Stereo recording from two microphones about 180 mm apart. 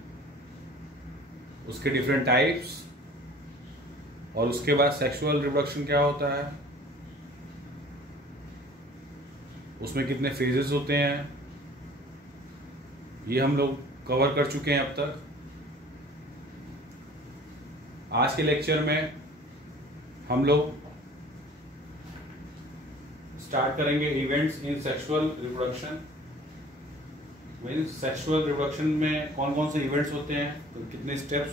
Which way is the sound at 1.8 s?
65° right (ahead or behind).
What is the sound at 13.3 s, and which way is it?
Speech, 60° right (ahead or behind).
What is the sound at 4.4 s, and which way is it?
Speech, 60° right (ahead or behind).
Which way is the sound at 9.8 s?
60° right (ahead or behind).